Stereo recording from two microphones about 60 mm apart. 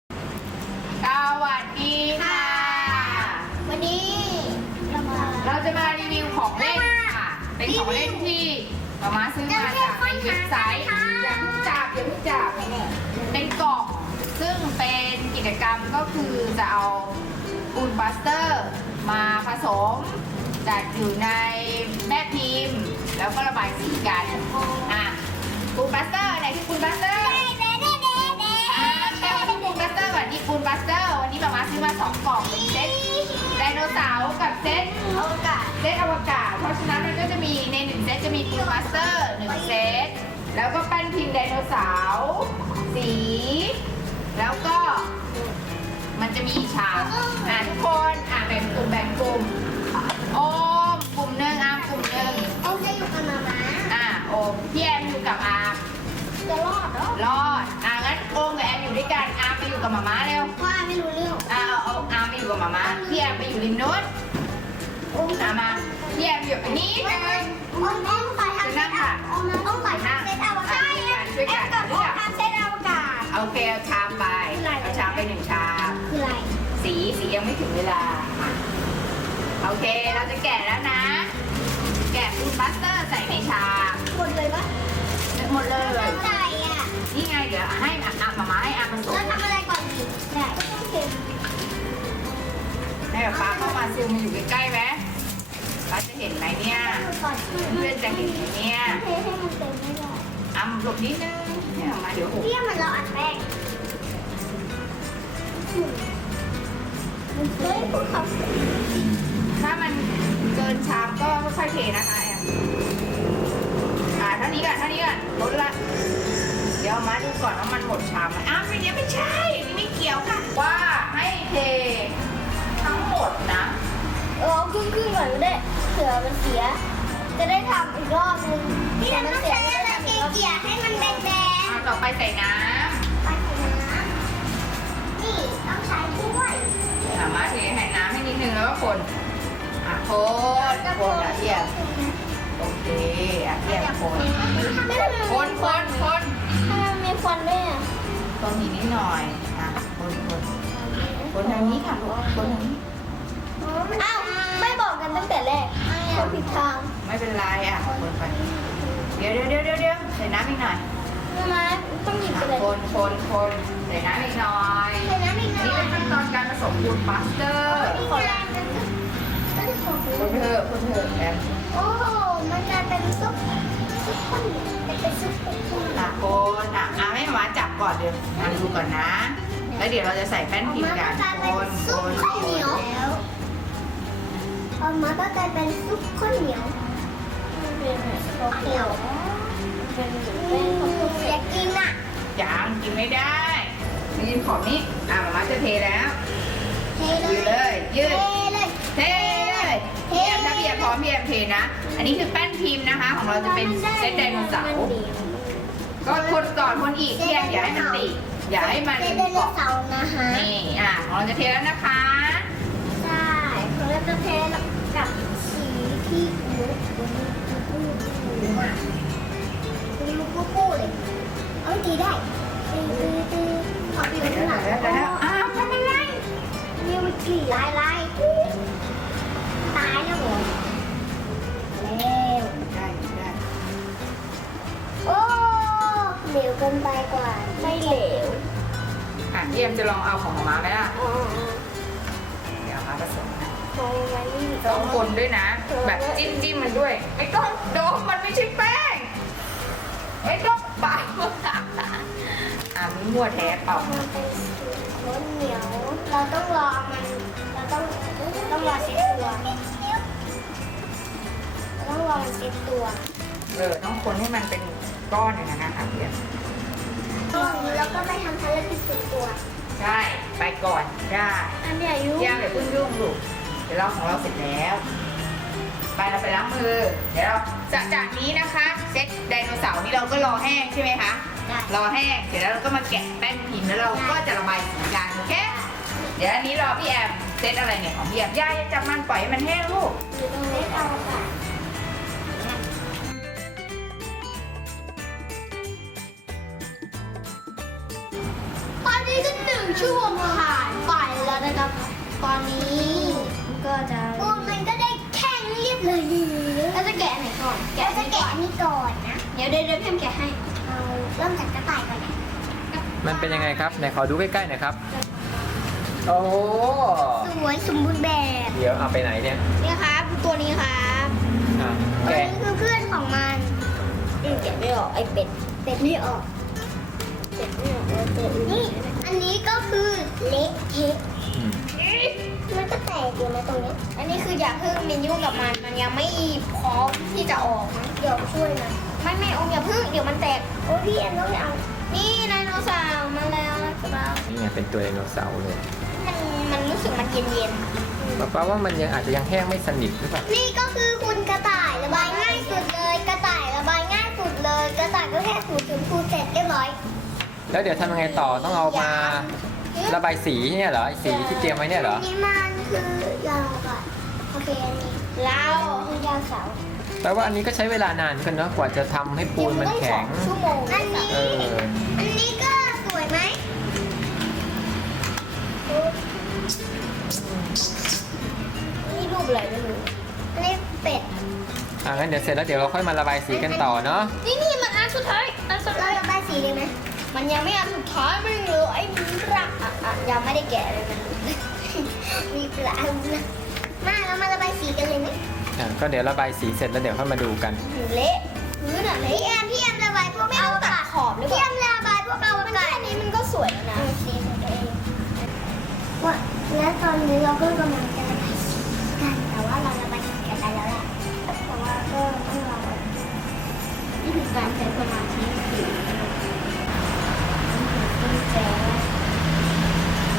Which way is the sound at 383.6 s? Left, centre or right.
Centre.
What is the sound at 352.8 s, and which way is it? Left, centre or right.
Child singing, centre.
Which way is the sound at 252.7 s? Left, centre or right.
Right.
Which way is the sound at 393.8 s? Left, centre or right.
Centre.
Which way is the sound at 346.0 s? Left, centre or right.
Centre.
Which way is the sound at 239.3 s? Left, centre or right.
Right.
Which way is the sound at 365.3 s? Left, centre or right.
Centre.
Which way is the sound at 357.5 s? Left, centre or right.
Centre.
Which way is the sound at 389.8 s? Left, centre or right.
Centre.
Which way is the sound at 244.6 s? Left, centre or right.
Right.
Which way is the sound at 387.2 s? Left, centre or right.
Centre.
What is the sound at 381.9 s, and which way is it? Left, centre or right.
Speech, centre.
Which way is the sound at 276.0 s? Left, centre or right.
Right.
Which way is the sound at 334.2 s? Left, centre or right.
Centre.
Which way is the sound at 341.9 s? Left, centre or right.
Centre.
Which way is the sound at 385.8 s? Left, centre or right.
Centre.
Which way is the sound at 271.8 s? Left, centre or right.
Centre.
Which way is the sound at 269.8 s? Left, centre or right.
Centre.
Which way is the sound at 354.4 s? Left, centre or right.
Left.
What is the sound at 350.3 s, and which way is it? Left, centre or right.
Music, centre.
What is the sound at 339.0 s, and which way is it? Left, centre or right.
A child's voice, centre.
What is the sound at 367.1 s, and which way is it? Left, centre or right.
Speech, centre.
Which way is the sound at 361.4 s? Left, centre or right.
Centre.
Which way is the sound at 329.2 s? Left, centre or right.
Centre.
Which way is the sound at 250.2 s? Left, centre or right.
Right.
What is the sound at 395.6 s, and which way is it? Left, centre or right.
Speech, centre.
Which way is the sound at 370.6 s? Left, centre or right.
Centre.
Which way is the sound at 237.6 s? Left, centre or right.
Centre.